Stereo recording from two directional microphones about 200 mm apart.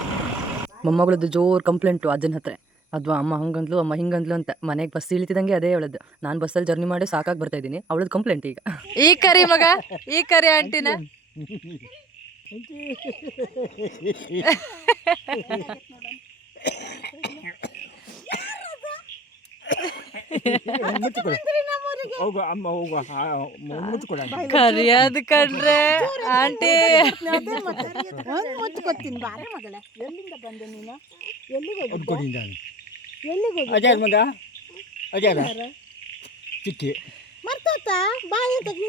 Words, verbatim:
ಮೊಮ್ಮಗಳದ್ದು ಜೋರು ಕಂಪ್ಲೇಂಟು ಅಜ್ಜನ ಹತ್ರ. ಅದು ಅಮ್ಮ ಹಂಗಂದ್ಲು ಅಮ್ಮ ಹಿಂಗಂದ್ಲು ಅಂತ ಮನೆಗೆ ಬಸ್ ಇಳಿತಿದಂಗೆ ಅದೇ ಹೇಳೋದು. ನಾನು ಬಸ್ಸಲ್ಲಿ ಜರ್ನಿ ಮಾಡಿ ಸಾಕಾಗಿ ಬರ್ತಾ ಇದ್ದೀನಿ, ಅವಳದ್ದು ಕಂಪ್ಲೇಂಟ್ ಈಗ. ಈ ಕರಿ ಮಗ ಈ ಕರಿ ಆಂಟಿನ ಕರಿಯಾದ ಕಂಡ್ರೆ ಆಂಟಿ ಮುಚ್ಕೊತೀನಿ. ಬಾರೆ ಮಗಳ, ಎಲ್ಲಿಂದ ಬಂದೆ ನೀನು? ಎಲ್ಲಿಗೆ ಹೋಗಿದ್ದೆ? ಎಲ್ಲಿಗೆ ಹೋಗಿದ್ದೆ? ಅಜಯ್ ಮಗ ಅಜಯ್ ಚಿಕ್ಕಿ ಮರ್ತೋತಾ ಬಾಯಿ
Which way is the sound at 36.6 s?
60° left (ahead or behind).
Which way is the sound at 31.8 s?
45° left (ahead or behind).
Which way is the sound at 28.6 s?
15° right (ahead or behind).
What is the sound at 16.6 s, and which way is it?
Cough, 55° left (ahead or behind).